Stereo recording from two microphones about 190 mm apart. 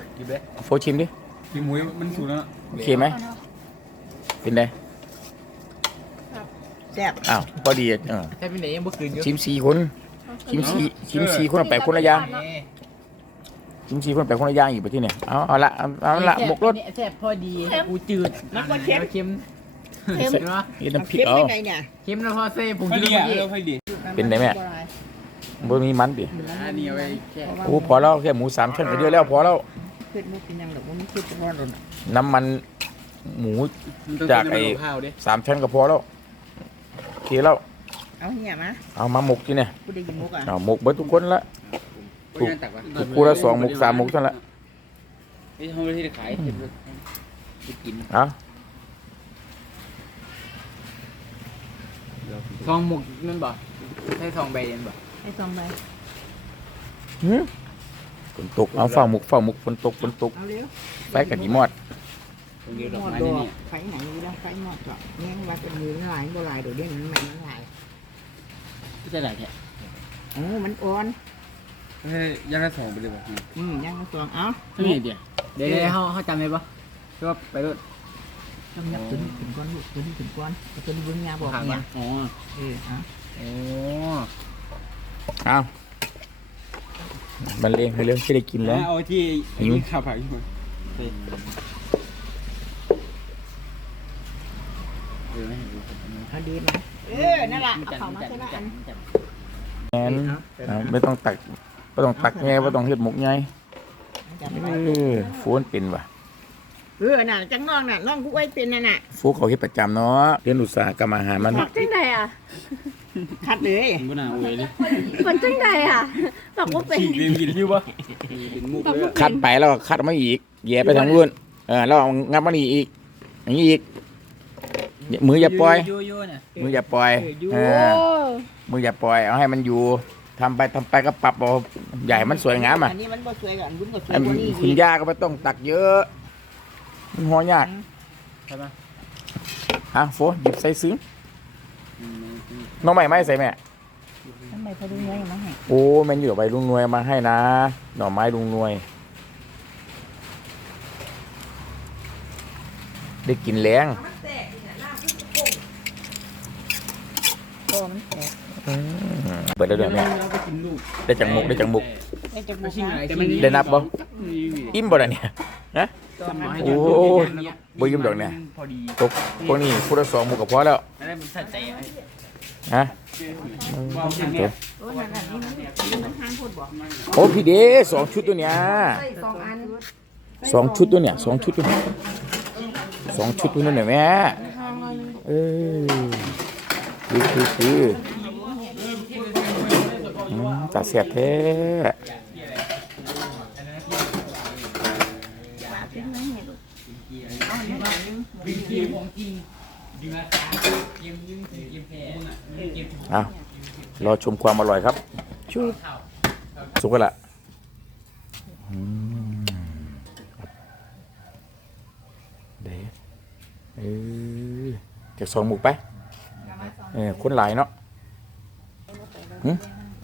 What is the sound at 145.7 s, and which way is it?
Speech, 5° right (ahead or behind).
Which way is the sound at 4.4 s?
5° left (ahead or behind).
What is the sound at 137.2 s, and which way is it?
Speech, 20° left (ahead or behind).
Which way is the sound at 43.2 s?
10° right (ahead or behind).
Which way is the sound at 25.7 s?
5° right (ahead or behind).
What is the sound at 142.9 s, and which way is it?
Speech, 5° left (ahead or behind).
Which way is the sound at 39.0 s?
15° left (ahead or behind).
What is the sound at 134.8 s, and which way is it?
Speech, 15° left (ahead or behind).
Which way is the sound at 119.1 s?
5° right (ahead or behind).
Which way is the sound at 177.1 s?
20° right (ahead or behind).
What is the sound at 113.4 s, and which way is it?
Speech, 40° right (ahead or behind).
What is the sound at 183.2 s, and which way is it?
Speech, 10° right (ahead or behind).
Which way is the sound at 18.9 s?
45° right (ahead or behind).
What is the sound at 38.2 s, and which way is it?
Speech, 55° right (ahead or behind).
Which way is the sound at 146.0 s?
20° right (ahead or behind).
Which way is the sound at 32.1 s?
5° left (ahead or behind).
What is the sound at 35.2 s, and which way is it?
Speech, 10° left (ahead or behind).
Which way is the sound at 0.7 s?
Centre (ahead or behind).